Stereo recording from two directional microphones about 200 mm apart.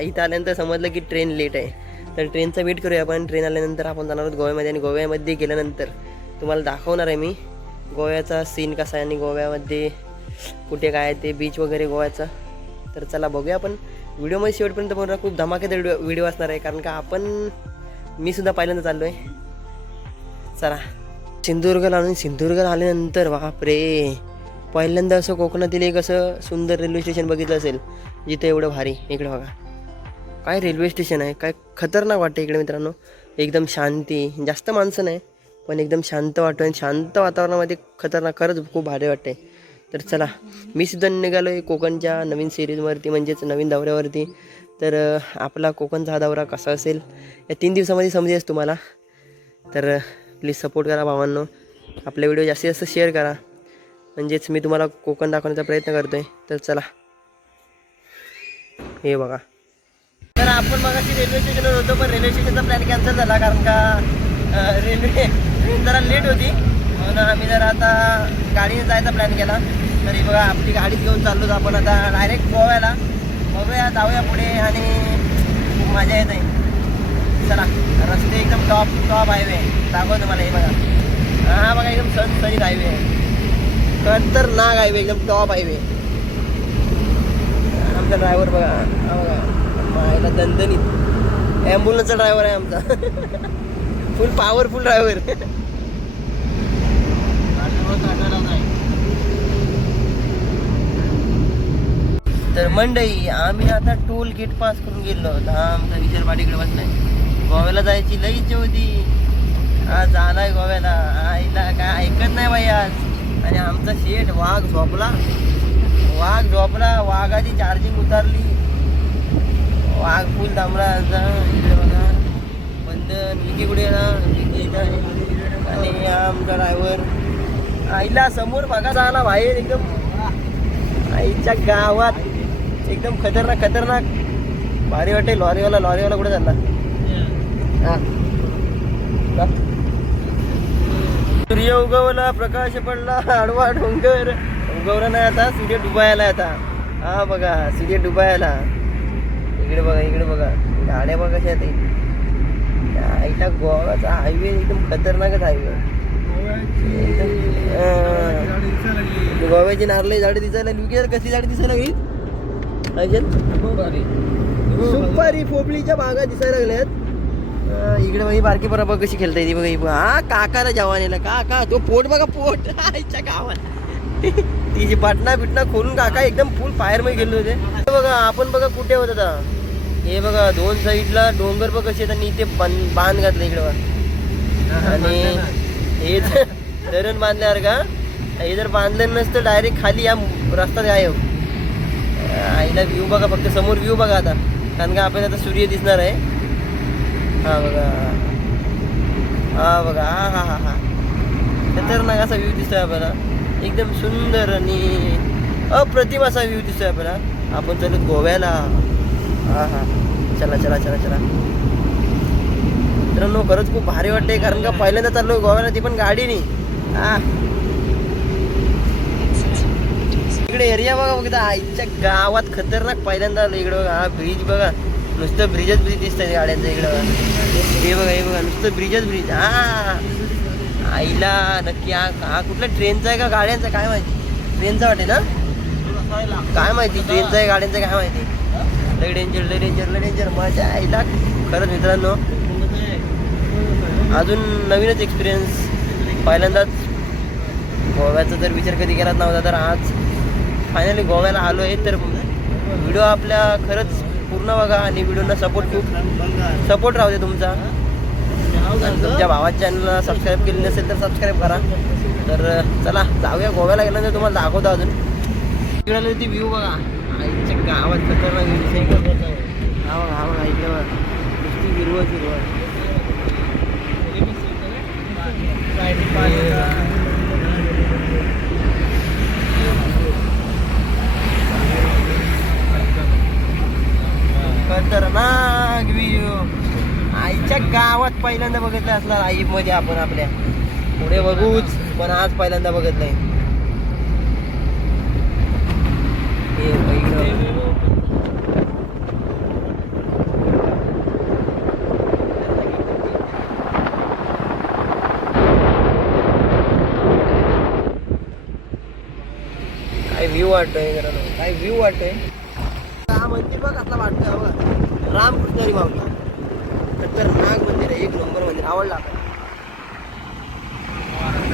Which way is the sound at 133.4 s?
5° right (ahead or behind).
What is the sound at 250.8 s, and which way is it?
Speech, 10° right (ahead or behind).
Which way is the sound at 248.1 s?
10° right (ahead or behind).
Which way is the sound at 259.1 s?
5° right (ahead or behind).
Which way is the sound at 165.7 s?
15° right (ahead or behind).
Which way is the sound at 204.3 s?
Centre (ahead or behind).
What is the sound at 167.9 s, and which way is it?
Speech, 15° right (ahead or behind).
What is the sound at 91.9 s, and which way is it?
Speech, 15° left (ahead or behind).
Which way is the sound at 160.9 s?
50° right (ahead or behind).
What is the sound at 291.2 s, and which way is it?
Speech, 5° right (ahead or behind).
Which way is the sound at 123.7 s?
20° right (ahead or behind).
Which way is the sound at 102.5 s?
Centre (ahead or behind).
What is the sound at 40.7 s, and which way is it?
Speech, 10° right (ahead or behind).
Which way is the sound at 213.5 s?
10° right (ahead or behind).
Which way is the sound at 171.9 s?
50° right (ahead or behind).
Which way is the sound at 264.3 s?
5° right (ahead or behind).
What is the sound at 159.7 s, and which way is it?
Speech, 65° right (ahead or behind).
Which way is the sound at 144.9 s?
Centre (ahead or behind).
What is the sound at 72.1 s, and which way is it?
Speech, 10° right (ahead or behind).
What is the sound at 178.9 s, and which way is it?
Speech, 10° left (ahead or behind).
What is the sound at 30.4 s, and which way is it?
Speech, centre (ahead or behind).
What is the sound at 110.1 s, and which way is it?
Speech, 5° right (ahead or behind).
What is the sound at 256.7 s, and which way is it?
Speech, 10° right (ahead or behind).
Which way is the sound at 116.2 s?
10° right (ahead or behind).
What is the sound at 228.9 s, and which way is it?
Speech, 10° right (ahead or behind).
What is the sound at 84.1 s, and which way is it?
Speech, 25° right (ahead or behind).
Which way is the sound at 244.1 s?
5° right (ahead or behind).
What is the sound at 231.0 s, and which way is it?
Speech, 5° right (ahead or behind).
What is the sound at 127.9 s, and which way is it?
Speech, 15° right (ahead or behind).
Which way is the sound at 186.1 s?
5° right (ahead or behind).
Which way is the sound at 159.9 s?
40° right (ahead or behind).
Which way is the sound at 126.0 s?
35° right (ahead or behind).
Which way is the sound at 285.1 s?
15° right (ahead or behind).